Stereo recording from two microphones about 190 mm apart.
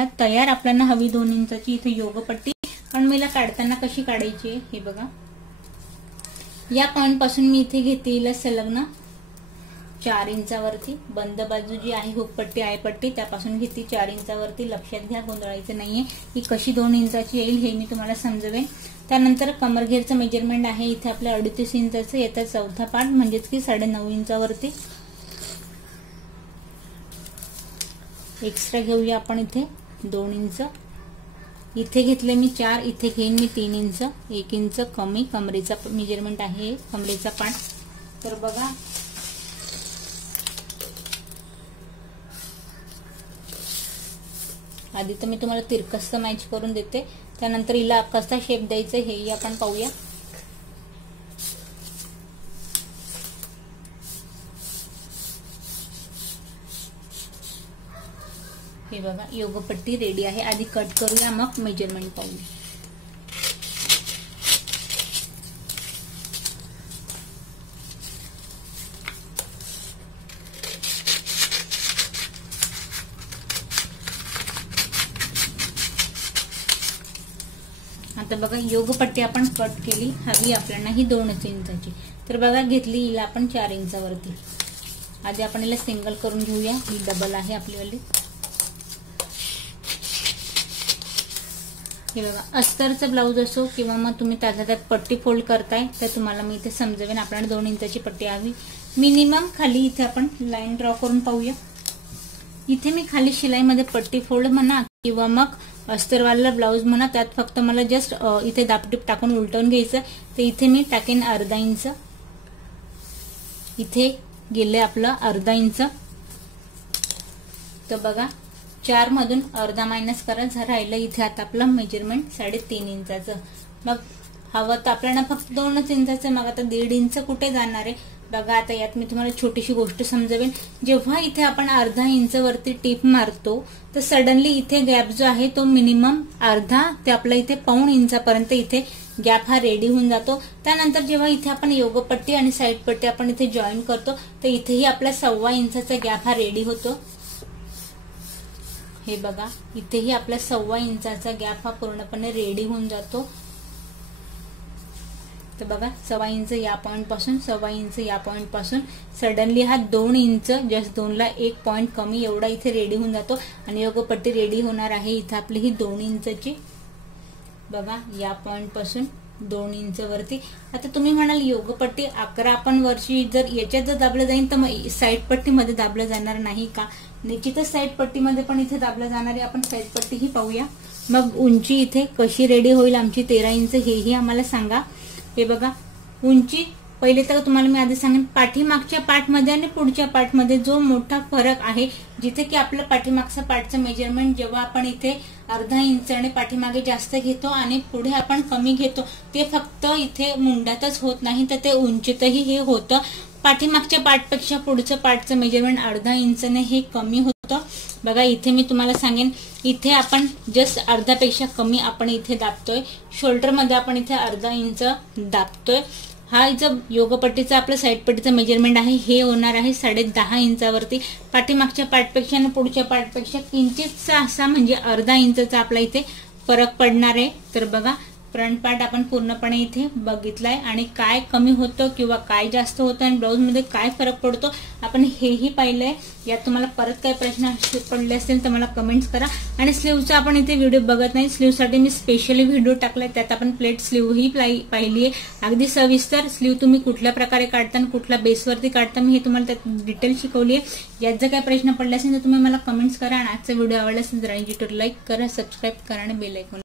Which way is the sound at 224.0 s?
55° right (ahead or behind).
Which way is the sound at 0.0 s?
40° right (ahead or behind).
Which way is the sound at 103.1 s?
45° right (ahead or behind).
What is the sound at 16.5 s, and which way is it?
A woman's voice, 50° right (ahead or behind).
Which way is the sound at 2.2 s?
45° right (ahead or behind).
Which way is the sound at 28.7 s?
40° right (ahead or behind).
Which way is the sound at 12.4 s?
45° right (ahead or behind).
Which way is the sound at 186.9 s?
55° right (ahead or behind).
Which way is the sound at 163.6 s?
45° right (ahead or behind).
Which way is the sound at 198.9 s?
45° right (ahead or behind).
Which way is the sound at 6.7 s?
45° right (ahead or behind).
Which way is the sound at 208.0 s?
45° right (ahead or behind).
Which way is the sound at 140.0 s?
45° right (ahead or behind).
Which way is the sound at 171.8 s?
50° right (ahead or behind).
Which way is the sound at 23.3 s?
40° right (ahead or behind).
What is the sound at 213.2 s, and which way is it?
A woman's voice, 40° right (ahead or behind).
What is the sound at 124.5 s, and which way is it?
A woman's voice, 40° right (ahead or behind).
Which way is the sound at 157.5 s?
50° right (ahead or behind).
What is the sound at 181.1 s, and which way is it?
Speech, 45° right (ahead or behind).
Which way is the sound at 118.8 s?
45° right (ahead or behind).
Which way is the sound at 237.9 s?
55° right (ahead or behind).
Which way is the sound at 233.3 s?
55° right (ahead or behind).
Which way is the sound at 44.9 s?
45° right (ahead or behind).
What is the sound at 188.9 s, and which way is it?
A woman's voice, 55° right (ahead or behind).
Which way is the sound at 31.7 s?
40° right (ahead or behind).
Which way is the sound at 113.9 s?
40° right (ahead or behind).